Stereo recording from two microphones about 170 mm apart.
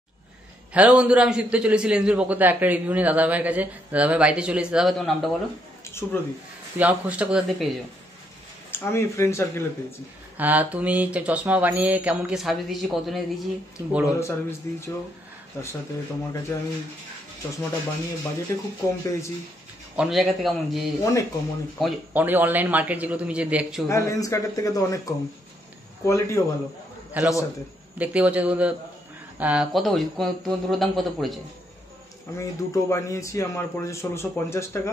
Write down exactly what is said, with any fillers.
Hello বন্ধুরা, আমি সিদ্ধ চলেছি লেন্সের পক্ষতে একটা রিভিউ নিয়ে দাদা ভাইয়ের কাছে। দাদা ভাই বাড়িতে চলে এসেছি। দাদা ভাই তোমার নামটা বলো। সুপ্রদীপ। তুই আমার খোঁজটা কোথা থেকে পেয়েছো? আমি ফ্রেন্ড সার্কেলে পেয়েছি। হ্যাঁ, তুমি চশমা বানিয়ে কেমন কি সার্ভিস দিয়েছি, কত নিয়ে দিয়েছি তুমি বলো। ভালো সার্ভিস দিয়েছো, তার সাথে তোমার কাছে আমি চশমাটা বানিয়ে বাজেটে খুব কম পেয়েছি। অন্য জায়গা থেকে কেমন? যে অনেক কম, অনেক অনেক অনলাইন মার্কেট যেগুলো তুমি যে দেখছো, হ্যাঁ লেন্স কার্টের থেকে তো অনেক কম, কোয়ালিটিও ভালো। হ্যালো, দেখতেই পাচ্ছ কত বলছি, তোমার দুটোর দাম কত পড়েছে? আমি দুটো বানিয়েছি, আমার পড়েছে ষোলোশো পঞ্চাশ টাকা।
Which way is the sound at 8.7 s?
15° left (ahead or behind).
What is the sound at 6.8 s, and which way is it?
A man's voice, 10° right (ahead or behind).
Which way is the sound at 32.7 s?
20° left (ahead or behind).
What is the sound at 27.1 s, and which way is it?
Speech, 10° right (ahead or behind).